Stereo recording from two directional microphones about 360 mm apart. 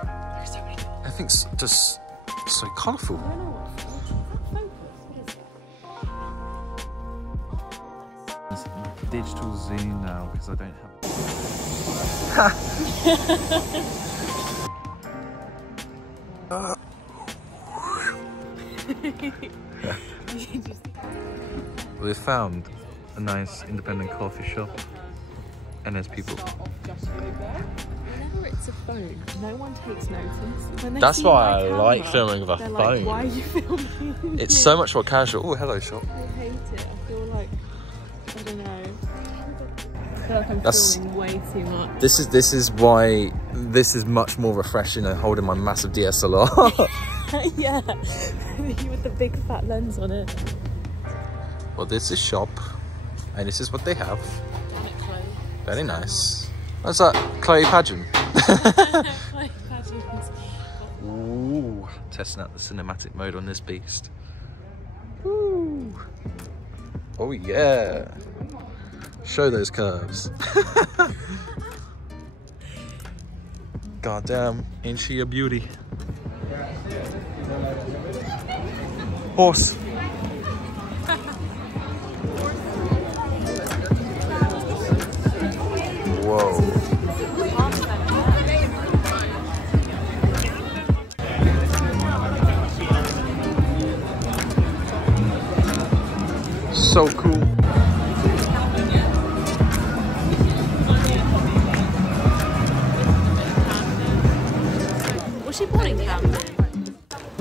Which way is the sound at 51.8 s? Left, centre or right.
Centre.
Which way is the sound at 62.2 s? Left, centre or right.
Centre.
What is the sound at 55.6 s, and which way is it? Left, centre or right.
Speech, centre.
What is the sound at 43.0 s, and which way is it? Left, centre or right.
Speech, centre.